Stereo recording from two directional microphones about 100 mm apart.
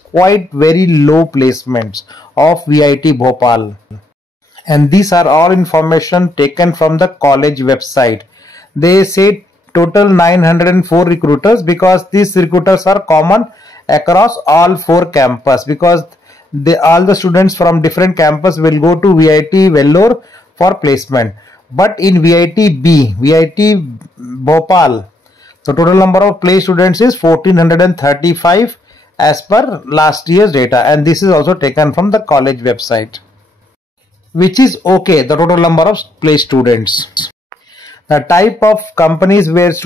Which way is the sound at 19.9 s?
35° left (ahead or behind).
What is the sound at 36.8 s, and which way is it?
Speech, 50° left (ahead or behind).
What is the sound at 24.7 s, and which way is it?
Speech, 40° left (ahead or behind).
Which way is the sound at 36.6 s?
35° left (ahead or behind).